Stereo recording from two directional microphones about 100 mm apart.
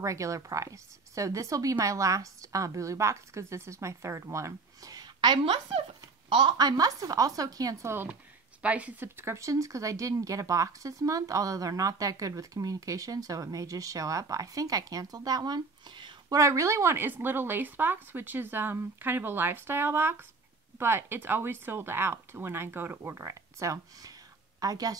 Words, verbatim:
regular price. So this will be my last uh, Bulu box because this is my third one. I must have all I must have also canceled Spicy subscriptions because I didn't get a box this month, although they're not that good with communication, so it may just show up. I think I canceled that one. What I really want is Little Lace box, which is um kind of a lifestyle box, but it's always sold out when I go to order it. So I guess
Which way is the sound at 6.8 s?
35° right (ahead or behind).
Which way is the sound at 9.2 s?
30° right (ahead or behind).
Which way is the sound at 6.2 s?
50° right (ahead or behind).